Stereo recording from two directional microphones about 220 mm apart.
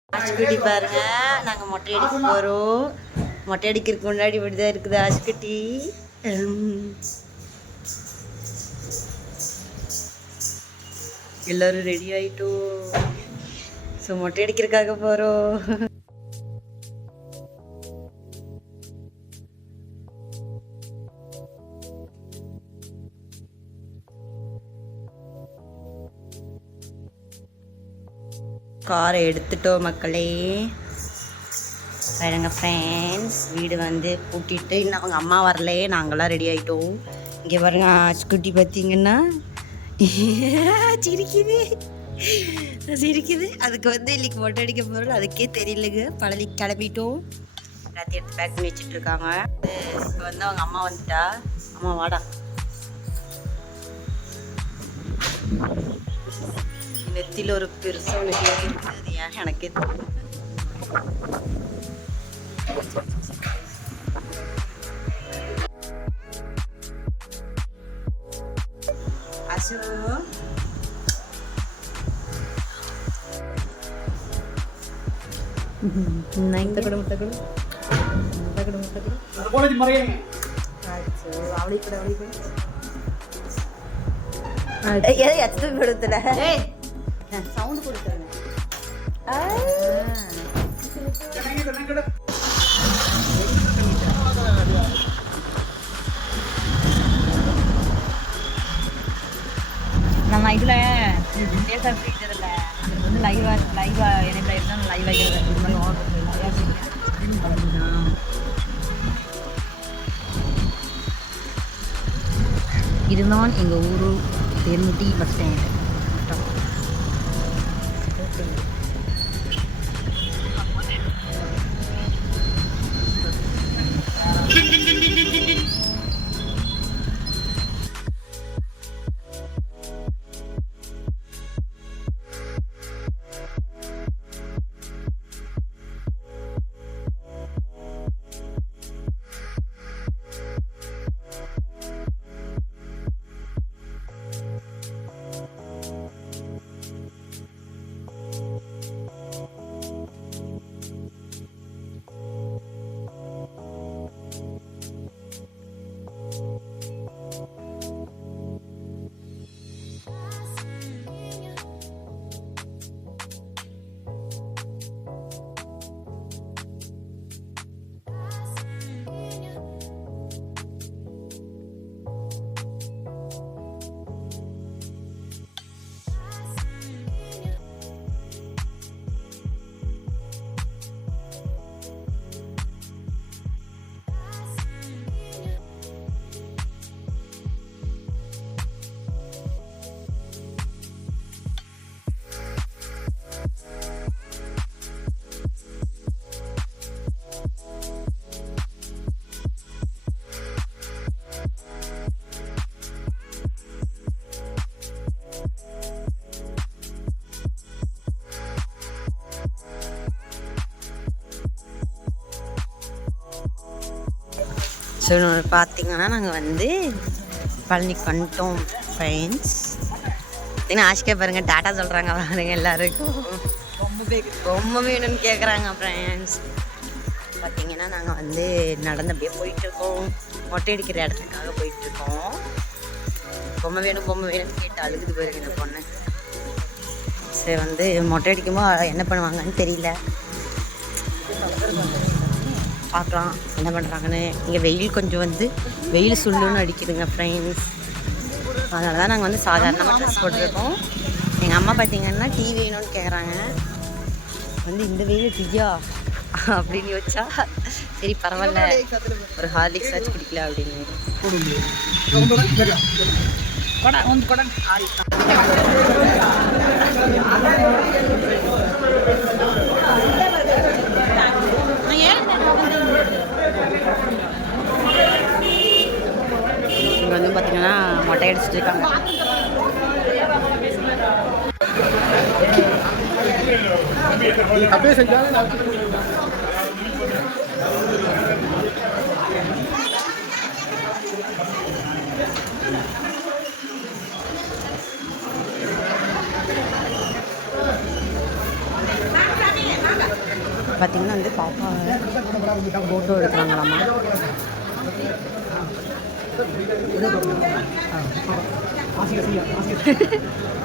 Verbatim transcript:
ஆஷ்குட்டி பாருங்க, நாங்கள் மொட்டை அடிக்க போகிறோம். மொட்டை அடிக்கிறதுக்கு முன்னாடி இப்படிதான் இருக்குது ஆஷ்குட்டி. எல்லோரும் ரெடி ஆகிட்டோம். ஸோ மொட்டை அடிக்கிறதுக்காக போகிறோம். காரை எடுத்துட்டோம் மக்களே. பாருங்க ஃப்ரெண்ட்ஸ், வீடு வந்து கூட்டிகிட்டு இன்னும் அவங்க அம்மா வரலே, நாங்களாம் ரெடி ஆகிட்டோம். இங்கே பாருங்க ஆஷ்குட்டி பார்த்தீங்கன்னா சிரிக்குது சிரிக்குது. அதுக்கு வந்து இன்னைக்கு மொட்டை அடிக்க போகிறோம், அதுக்கே தெரியலங்க. பழனி கிளம்பிட்டோம். எல்லாத்தையும் எடுத்து பேக் பண்ணி வச்சுட்டு இருக்காங்க. இப்போ வந்து அவங்க அம்மா வந்துட்டா. அம்மா வாடா. நெத்தியில் ஒரு பெருசாக ஒன்று இருக்குது, அது ஏன் எனக்கே தெரியும். அசு முட்டை முட்டை கொடு முட்டை கொடு முட்டை கொடு அவளை கூட அவளை கூட எத்தனை கொடுத்துல சவுண்ட் கொடுத்துருங்க. நம்ம இதுல டேட்டா ஃபீச்சர்ல அது வந்து லைவா லைவா என்ன இருந்தாலும் லைவ் ஆகிறது இந்த மாதிரி ஆர்டர் நிறையா செய்யலாம். இதுதான் எங்கள் ஊர் தேன்முட்டி பஸ் ஸ்டாண்ட். ஸோ பார்த்தீங்கன்னா நாங்கள் வந்து பழனிக்கு வந்துட்டோம் ஃப்ரெண்ட்ஸ். பார்த்தீங்கன்னா ஆஷ்கே பாருங்கள் டாட்டா சொல்கிறாங்க பாருங்க எல்லாருக்கும். ரொம்ப வேணும்னு கேட்குறாங்க ஃப்ரெண்ட்ஸ். பார்த்தீங்கன்னா நாங்கள் வந்து நடந்து அப்படியே போயிட்டுருக்கோம். மொட்டை அடிக்கிற இடத்துக்காக போயிட்டுருக்கோம். பொம்மை வேணும் பொம்மை வேணும்னு கேட்டு அழுகுது பாருங்க இந்த பொண்ணு. சரி வந்து மொட்டை அடிக்கும்போது என்ன பண்ணுவாங்கன்னு தெரியல, பார்க்கலாம் என்ன பண்ணுறாங்கன்னு. இங்கே வெயில் கொஞ்சம் வந்து வெயில் சுள்ளுன்னு அடிக்குதுங்க ஃப்ரெண்ட்ஸ். அதனால தான் நாங்கள் வந்து சாதாரணமாக ட்ரெஸ் போட்டுருக்கோம். எங்கள் அம்மா பார்த்தீங்கன்னா டீ வேணும்னு கேட்குறாங்க. வந்து இந்த வெயில் டீயா அப்படின்னு யோசிச்சா சரி பரவாயில்ல ஒரு ஹார்லிக்ஸ் ஆச்சு குடிக்கல அப்படின்னு. இங்கே வந்து பார்த்தீங்கன்னா மொட்டை அடிச்சுட்டு இருக்காங்க. பார்த்தீங்கன்னா வந்து பாப்பா ஃபோட்டோ எடுக்கிறாங்களாம்மா.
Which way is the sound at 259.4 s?
15° left (ahead or behind).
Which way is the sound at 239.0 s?
15° left (ahead or behind).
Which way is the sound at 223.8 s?
40° right (ahead or behind).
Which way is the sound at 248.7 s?
15° left (ahead or behind).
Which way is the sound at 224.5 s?
5° left (ahead or behind).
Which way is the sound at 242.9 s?
5° left (ahead or behind).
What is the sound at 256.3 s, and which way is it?
Speech, 10° left (ahead or behind).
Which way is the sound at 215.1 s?
20° left (ahead or behind).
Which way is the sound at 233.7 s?
20° left (ahead or behind).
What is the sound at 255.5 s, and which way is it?
Speech, 20° left (ahead or behind).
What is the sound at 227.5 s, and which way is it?
Speech, 20° left (ahead or behind).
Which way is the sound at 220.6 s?
Centre (ahead or behind).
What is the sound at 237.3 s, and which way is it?
Speech, 5° left (ahead or behind).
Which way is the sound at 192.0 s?
Centre (ahead or behind).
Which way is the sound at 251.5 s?
10° left (ahead or behind).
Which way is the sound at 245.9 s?
25° left (ahead or behind).